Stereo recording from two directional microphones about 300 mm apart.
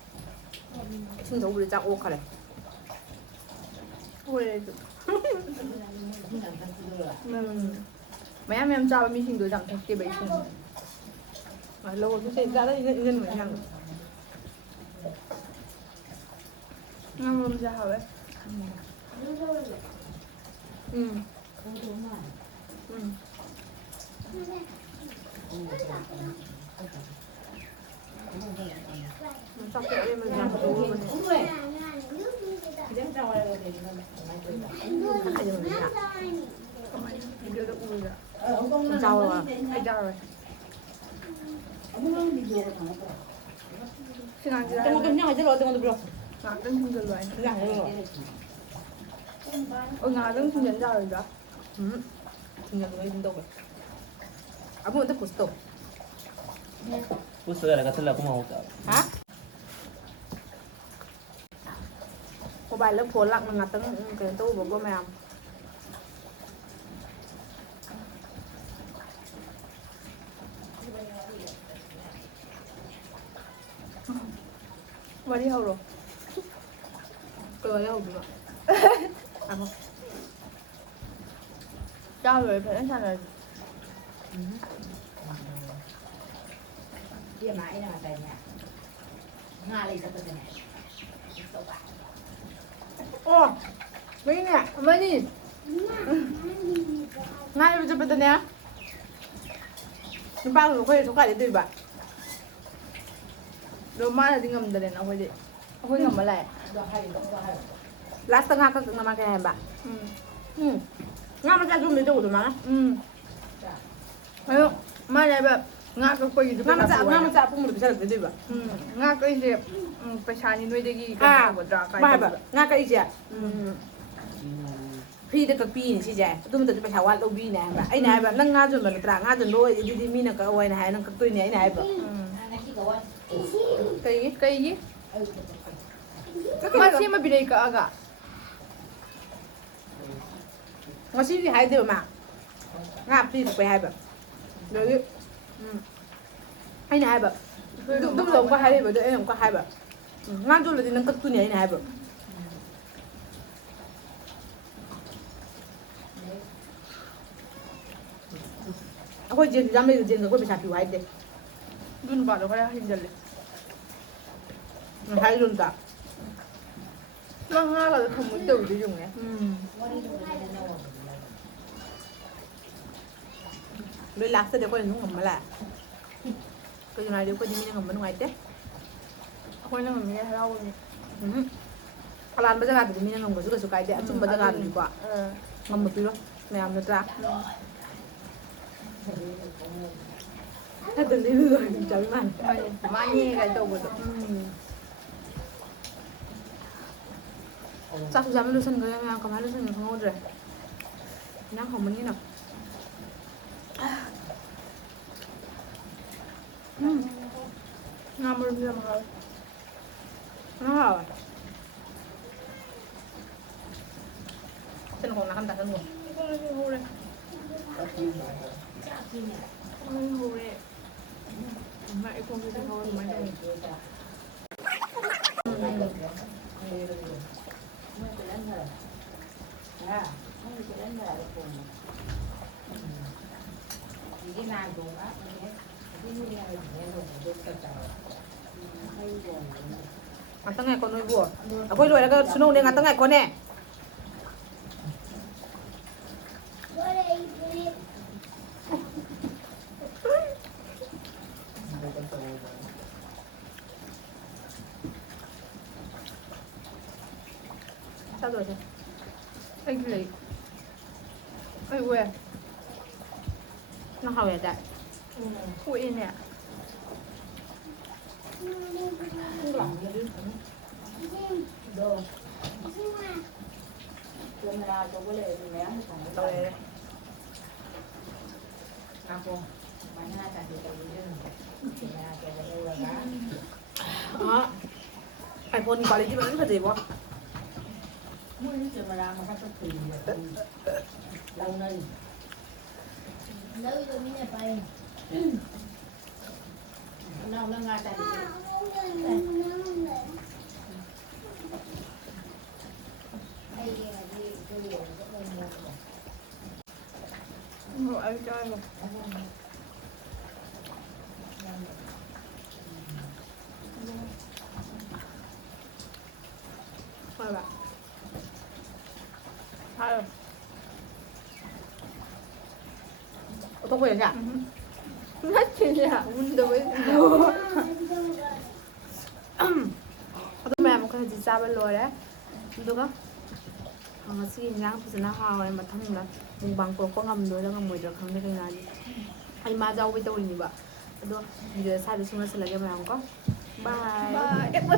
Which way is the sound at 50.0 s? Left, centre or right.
Right.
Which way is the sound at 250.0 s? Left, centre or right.
Right.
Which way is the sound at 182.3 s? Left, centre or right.
Right.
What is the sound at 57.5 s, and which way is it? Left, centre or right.
Speech, right.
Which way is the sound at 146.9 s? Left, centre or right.
Right.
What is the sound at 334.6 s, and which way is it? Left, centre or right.
Speech, right.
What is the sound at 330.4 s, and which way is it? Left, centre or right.
Speech, right.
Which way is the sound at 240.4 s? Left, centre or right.
Right.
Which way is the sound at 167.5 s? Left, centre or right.
Right.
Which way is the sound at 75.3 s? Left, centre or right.
Right.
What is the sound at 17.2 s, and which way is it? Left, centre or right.
Speech, right.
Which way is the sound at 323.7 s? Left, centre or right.
Right.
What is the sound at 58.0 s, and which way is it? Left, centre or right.
A woman's voice, right.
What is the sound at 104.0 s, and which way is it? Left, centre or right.
Speech, right.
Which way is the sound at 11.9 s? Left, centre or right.
Right.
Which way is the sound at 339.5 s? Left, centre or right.
Right.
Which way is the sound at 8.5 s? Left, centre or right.
Right.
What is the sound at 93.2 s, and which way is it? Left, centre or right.
Speech, right.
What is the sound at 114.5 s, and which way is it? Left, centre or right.
Speech, right.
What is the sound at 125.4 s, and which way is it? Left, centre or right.
A woman's voice, right.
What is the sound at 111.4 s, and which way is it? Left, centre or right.
Speech, right.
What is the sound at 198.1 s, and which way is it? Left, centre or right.
A woman's voice, right.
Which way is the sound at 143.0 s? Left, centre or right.
Right.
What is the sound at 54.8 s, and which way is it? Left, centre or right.
Speech, right.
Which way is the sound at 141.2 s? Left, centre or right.
Right.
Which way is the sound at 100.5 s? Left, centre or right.
Right.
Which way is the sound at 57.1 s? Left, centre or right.
Right.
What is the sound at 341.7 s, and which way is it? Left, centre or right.
Speech, right.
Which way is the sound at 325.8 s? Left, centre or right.
Right.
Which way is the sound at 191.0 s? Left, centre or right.
Right.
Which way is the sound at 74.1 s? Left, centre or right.
Right.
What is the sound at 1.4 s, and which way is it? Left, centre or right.
Speech, right.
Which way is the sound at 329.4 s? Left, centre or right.
Right.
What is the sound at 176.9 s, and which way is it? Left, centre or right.
A woman's voice, right.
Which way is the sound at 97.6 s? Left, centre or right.
Right.